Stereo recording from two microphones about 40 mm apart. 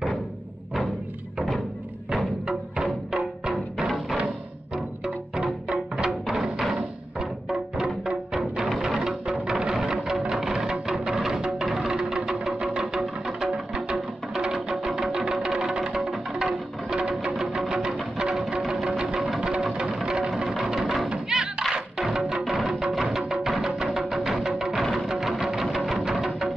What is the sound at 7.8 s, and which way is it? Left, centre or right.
Music, right.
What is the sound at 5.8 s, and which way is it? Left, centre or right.
Music, centre.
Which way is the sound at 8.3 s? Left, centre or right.
Centre.